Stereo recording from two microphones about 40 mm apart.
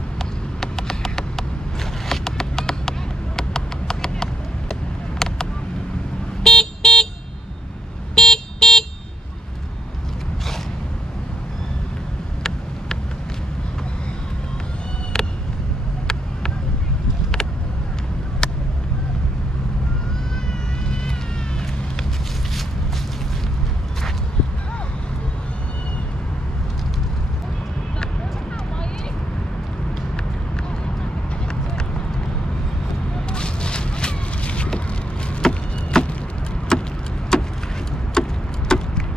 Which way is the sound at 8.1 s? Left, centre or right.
Centre.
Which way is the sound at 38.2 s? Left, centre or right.
Centre.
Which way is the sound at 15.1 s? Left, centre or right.
Centre.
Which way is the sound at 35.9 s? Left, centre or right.
Centre.